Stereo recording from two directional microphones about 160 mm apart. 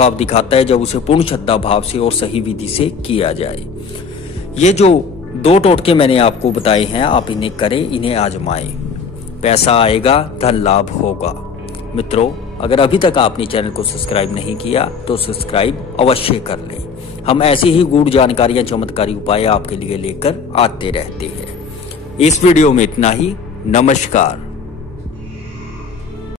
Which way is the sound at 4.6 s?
45° left (ahead or behind).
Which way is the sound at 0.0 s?
40° left (ahead or behind).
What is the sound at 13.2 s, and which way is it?
A man's voice, 35° left (ahead or behind).